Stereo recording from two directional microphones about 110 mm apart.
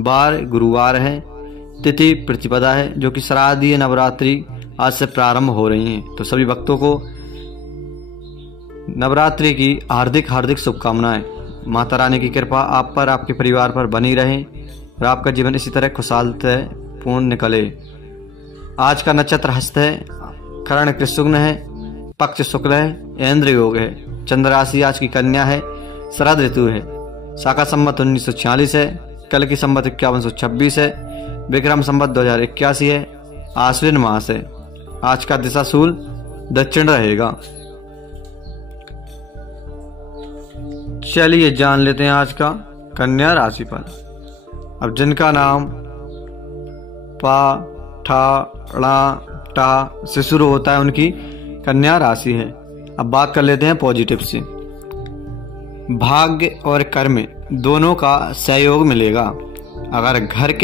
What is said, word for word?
बार गुरुवार है, तिथि प्रतिपदा है, जो कि श्राद्धीय नवरात्रि आज से प्रारंभ हो रही हैं। तो सभी भक्तों को नवरात्रि की हार्दिक हार्दिक शुभकामनाएं। माता रानी की कृपा आप पर, आपके परिवार पर बनी रहे और आपका जीवन इसी तरह खुशहालता पूर्ण निकले। आज का नक्षत्र हस्त है, करण कृष्ण है, पक्ष शुक्ल है, इंद्र योग है। चंद्र राशि आज की कन्या है, शरद ऋतु है। शाका संवत उन्नीस सौ छियालीस है, कल की संवत इक्यावन सौ छब्बीस है, विक्रम संवत दो हजार इक्यासी है, आश्विन मास है। आज का दिशा शूल दक्षिण रहेगा। चलिए जान लेते हैं आज का कन्या राशि पर। अब जिनका नाम पा, ठा, ड़ा, टा से शुरू होता है उनकी कन्या राशि है। अब बात कर लेते हैं पॉजिटिव से। भाग्य और कर्म दोनों का सहयोग मिलेगा। अगर घर के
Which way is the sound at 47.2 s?
35° left (ahead or behind).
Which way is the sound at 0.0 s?
45° left (ahead or behind).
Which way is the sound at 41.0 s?
20° left (ahead or behind).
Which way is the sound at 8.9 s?
40° left (ahead or behind).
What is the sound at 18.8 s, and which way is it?
A man's voice, 35° left (ahead or behind).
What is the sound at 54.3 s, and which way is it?
Music, 50° left (ahead or behind).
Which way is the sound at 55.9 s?
50° left (ahead or behind).